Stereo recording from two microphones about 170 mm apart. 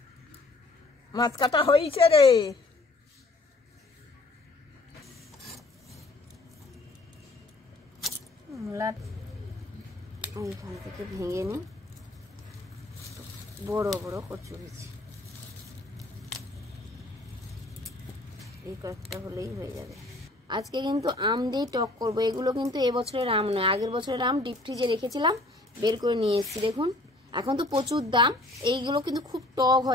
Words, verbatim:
মাছ কাটা হয়েছে রে। ওইখান থেকে ভেঙে নি, বড় বড় কচু হয়েছে, এই কয়েকটা হলেই হয়ে যাবে। আজকে কিন্তু আম দিয়ে টক করবো। এগুলো কিন্তু এবছরের আম নয়, আগের বছরের আম ডিপ ফ্রিজে রেখেছিলাম, বের করে নিয়ে এসেছি। দেখুন এখন তো প্রচুর দাম, এইগুলো কিন্তু খুব টক হয়।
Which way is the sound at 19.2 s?
20° right (ahead or behind).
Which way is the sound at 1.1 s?
25° left (ahead or behind).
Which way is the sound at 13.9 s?
20° right (ahead or behind).